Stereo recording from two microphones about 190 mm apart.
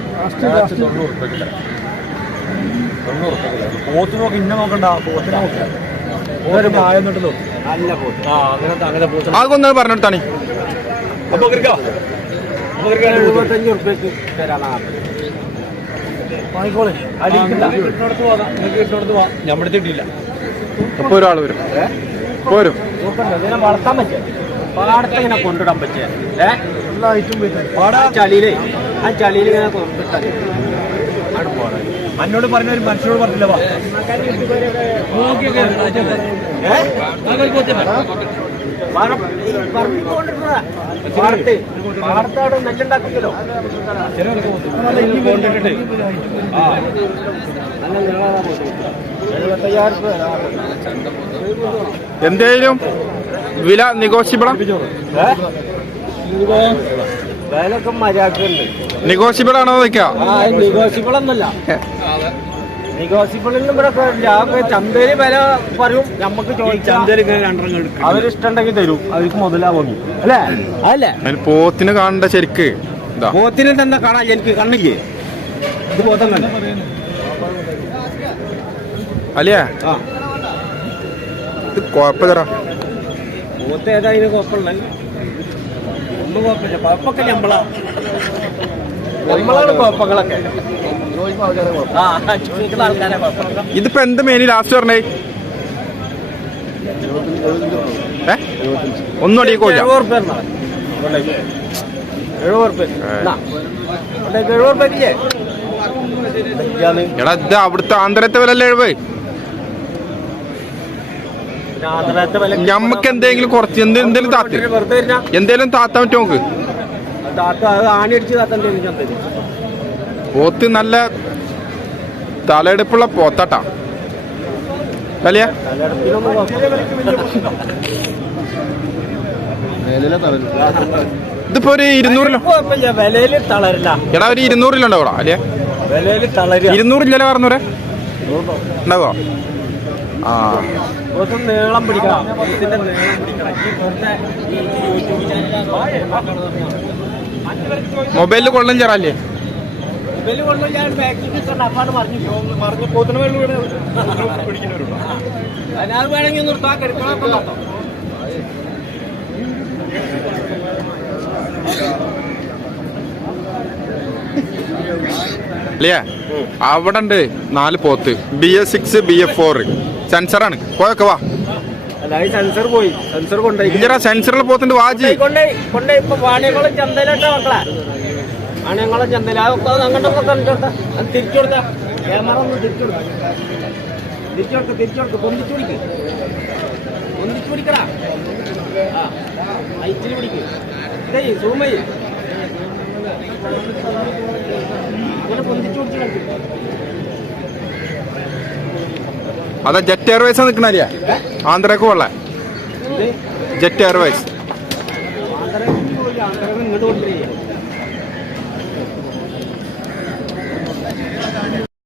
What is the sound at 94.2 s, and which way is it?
A man's voice, 10° left (ahead or behind).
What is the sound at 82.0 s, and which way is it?
A man's voice, 15° left (ahead or behind).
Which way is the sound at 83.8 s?
70° left (ahead or behind).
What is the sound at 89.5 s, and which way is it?
A man's voice, 10° left (ahead or behind).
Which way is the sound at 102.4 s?
5° left (ahead or behind).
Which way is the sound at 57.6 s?
15° right (ahead or behind).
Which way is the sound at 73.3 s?
65° left (ahead or behind).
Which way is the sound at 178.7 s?
5° left (ahead or behind).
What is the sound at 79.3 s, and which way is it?
A man's voice, 10° left (ahead or behind).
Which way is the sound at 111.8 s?
5° right (ahead or behind).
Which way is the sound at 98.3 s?
5° left (ahead or behind).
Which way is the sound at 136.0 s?
15° left (ahead or behind).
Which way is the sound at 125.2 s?
5° left (ahead or behind).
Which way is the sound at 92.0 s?
Centre (ahead or behind).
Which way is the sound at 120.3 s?
5° left (ahead or behind).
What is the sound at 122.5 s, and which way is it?
A man's voice, 5° left (ahead or behind).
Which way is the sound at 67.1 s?
50° right (ahead or behind).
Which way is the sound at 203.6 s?
5° left (ahead or behind).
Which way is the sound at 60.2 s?
25° right (ahead or behind).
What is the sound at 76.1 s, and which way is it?
Speech, 65° left (ahead or behind).